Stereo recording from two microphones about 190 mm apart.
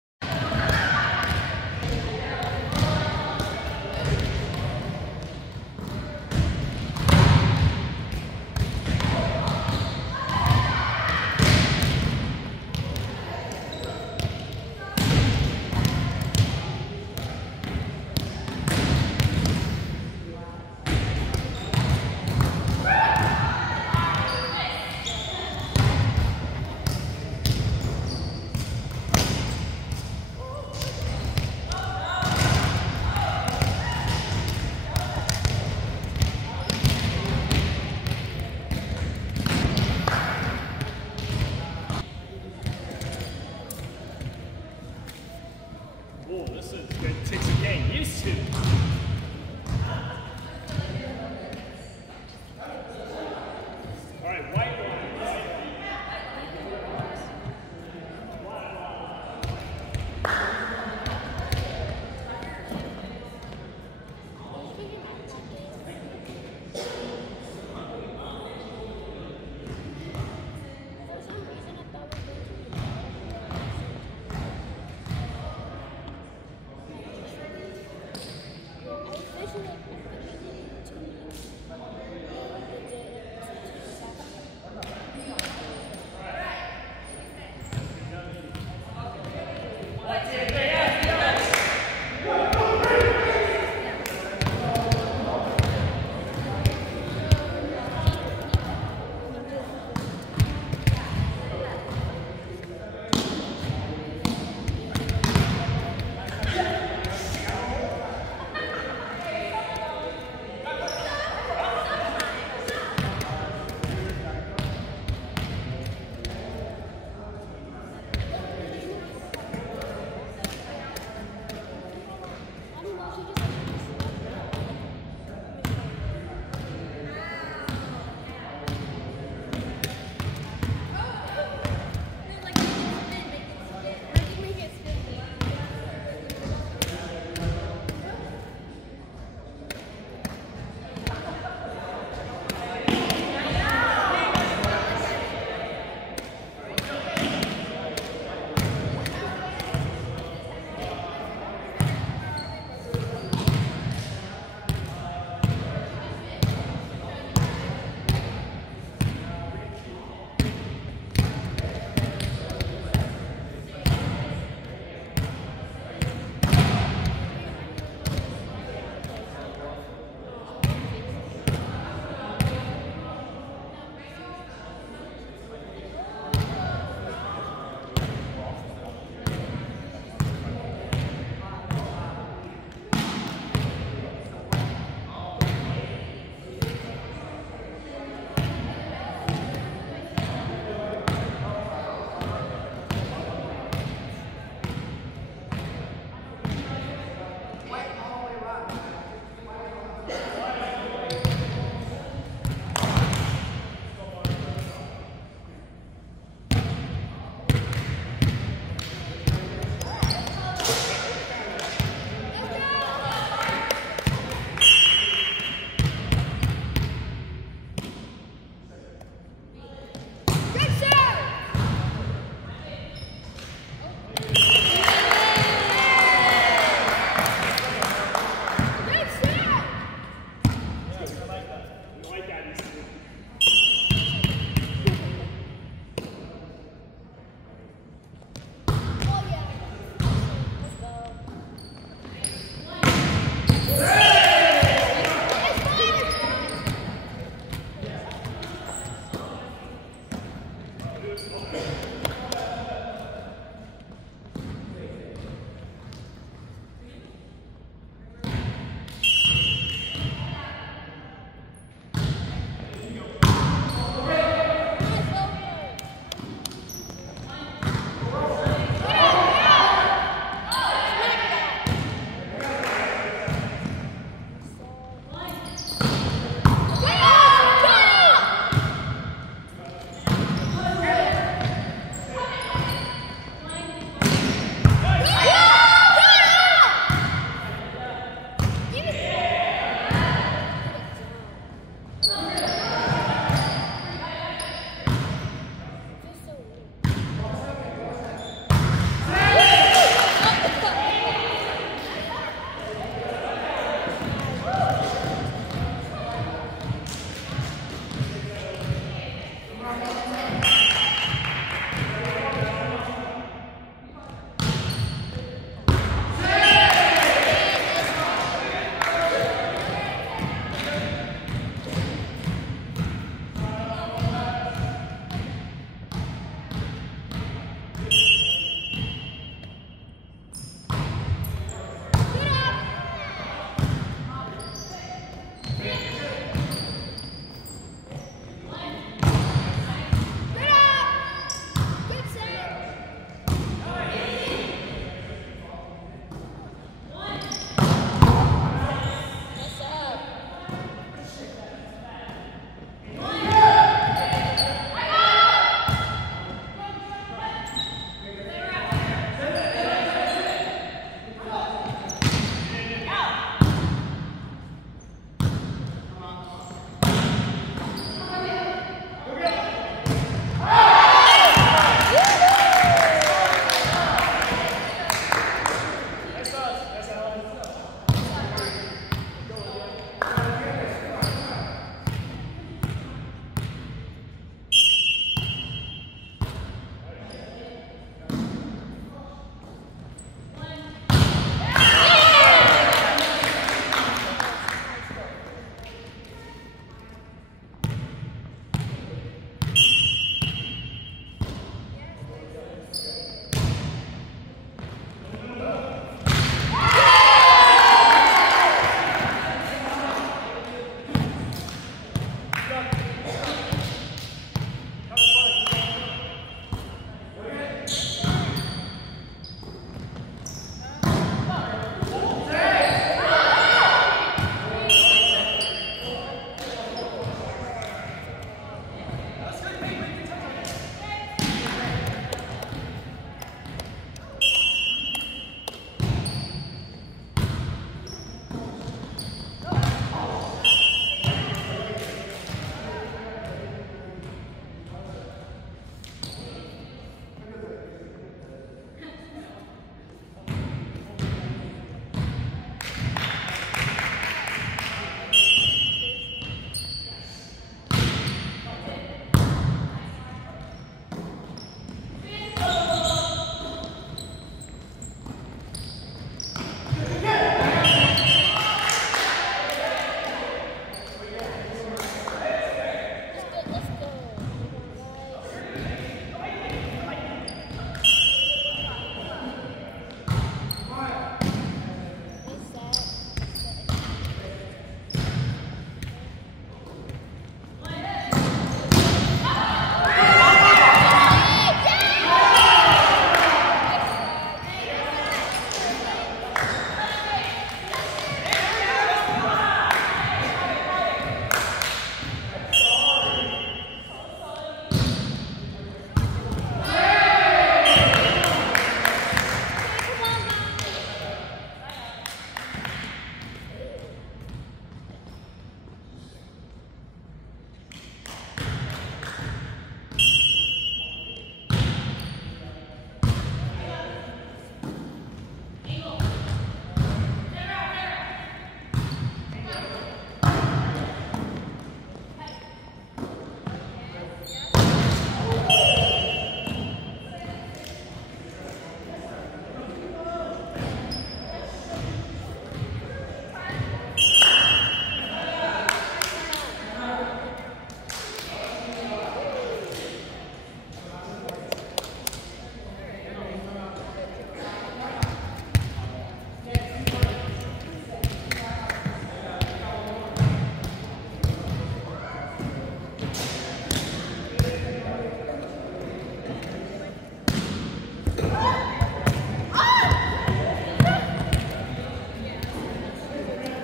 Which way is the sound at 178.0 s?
30° left (ahead or behind).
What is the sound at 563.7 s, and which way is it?
Basketball bounce, 15° right (ahead or behind).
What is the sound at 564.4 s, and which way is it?
Basketball bounce, 15° left (ahead or behind).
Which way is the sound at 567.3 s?
15° left (ahead or behind).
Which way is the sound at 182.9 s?
10° left (ahead or behind).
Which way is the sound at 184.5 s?
15° left (ahead or behind).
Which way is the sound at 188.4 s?
15° left (ahead or behind).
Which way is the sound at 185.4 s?
15° left (ahead or behind).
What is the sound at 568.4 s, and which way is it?
Basketball bounce, 10° left (ahead or behind).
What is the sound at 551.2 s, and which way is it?
Tap, 35° left (ahead or behind).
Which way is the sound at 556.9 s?
55° left (ahead or behind).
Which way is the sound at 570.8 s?
10° right (ahead or behind).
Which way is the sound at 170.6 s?
45° left (ahead or behind).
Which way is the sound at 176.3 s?
40° left (ahead or behind).